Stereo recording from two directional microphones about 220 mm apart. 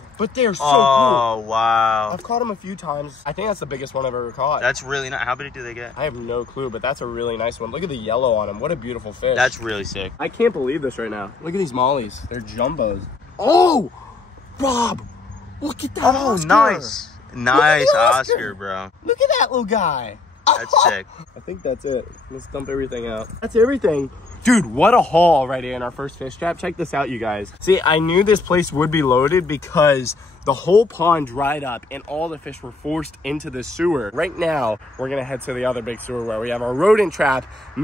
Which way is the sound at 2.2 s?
25° left (ahead or behind).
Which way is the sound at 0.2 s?
25° left (ahead or behind).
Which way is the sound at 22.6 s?
10° left (ahead or behind).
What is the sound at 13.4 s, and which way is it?
Speech, 15° left (ahead or behind).